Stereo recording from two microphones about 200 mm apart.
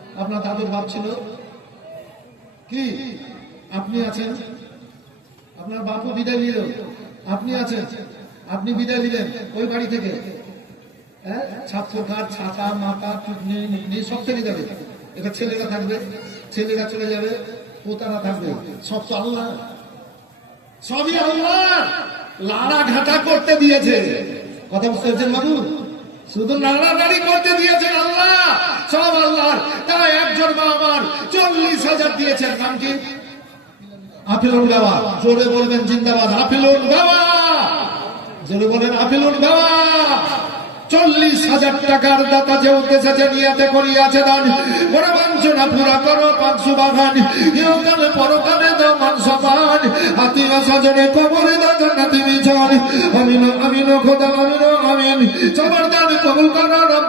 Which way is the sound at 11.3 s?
55° right (ahead or behind).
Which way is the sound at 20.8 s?
55° right (ahead or behind).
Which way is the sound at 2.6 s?
55° right (ahead or behind).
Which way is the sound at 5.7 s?
55° right (ahead or behind).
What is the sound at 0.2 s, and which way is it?
A man's voice, 55° right (ahead or behind).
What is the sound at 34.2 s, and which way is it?
A man's voice, 60° right (ahead or behind).